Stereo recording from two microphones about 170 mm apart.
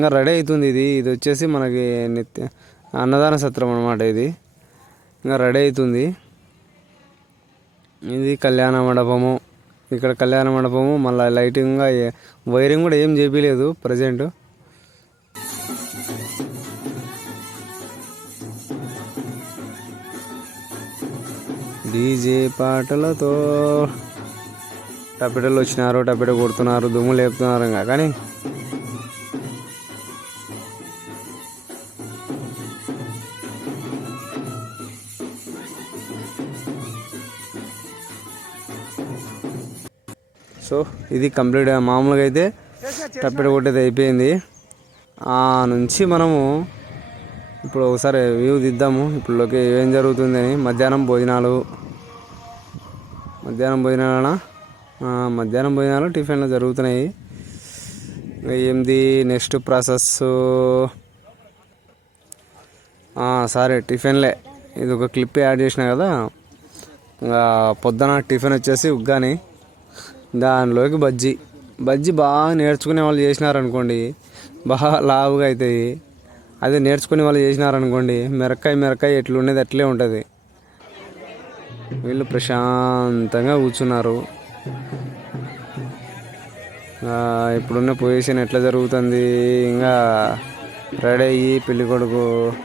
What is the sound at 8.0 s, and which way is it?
Speech, 10° right (ahead or behind).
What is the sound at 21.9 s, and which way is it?
Speech, 20° right (ahead or behind).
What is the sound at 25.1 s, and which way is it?
Speech, 10° right (ahead or behind).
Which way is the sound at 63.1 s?
10° right (ahead or behind).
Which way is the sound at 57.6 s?
15° right (ahead or behind).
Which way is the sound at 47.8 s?
10° right (ahead or behind).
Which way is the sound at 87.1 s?
5° right (ahead or behind).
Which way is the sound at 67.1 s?
25° right (ahead or behind).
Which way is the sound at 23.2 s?
10° right (ahead or behind).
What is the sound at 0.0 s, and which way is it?
Speech, 15° right (ahead or behind).